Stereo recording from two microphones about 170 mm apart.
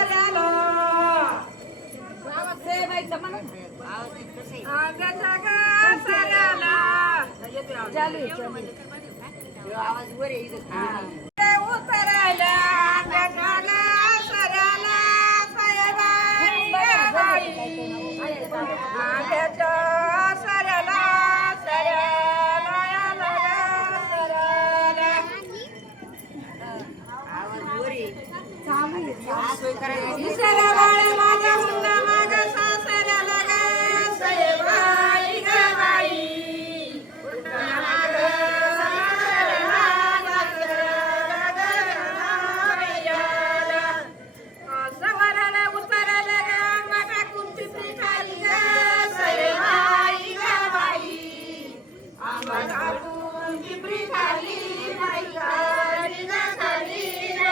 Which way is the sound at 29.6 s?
Centre (ahead or behind).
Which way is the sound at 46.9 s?
Centre (ahead or behind).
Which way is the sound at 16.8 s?
10° right (ahead or behind).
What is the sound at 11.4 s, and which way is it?
Child singing, 15° right (ahead or behind).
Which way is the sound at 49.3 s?
5° left (ahead or behind).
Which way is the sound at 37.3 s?
Centre (ahead or behind).